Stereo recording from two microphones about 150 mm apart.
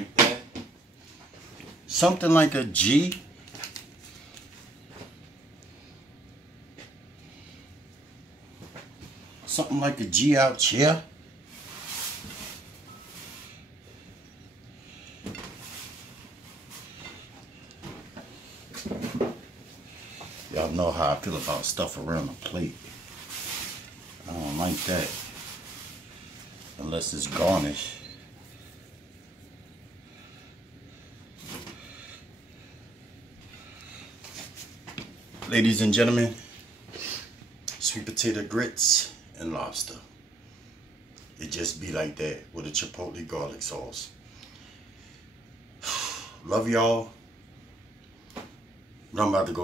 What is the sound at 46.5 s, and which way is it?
Speech, centre (ahead or behind).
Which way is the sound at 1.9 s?
Centre (ahead or behind).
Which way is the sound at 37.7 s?
5° left (ahead or behind).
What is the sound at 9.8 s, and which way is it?
Speech, 15° right (ahead or behind).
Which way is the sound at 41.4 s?
Centre (ahead or behind).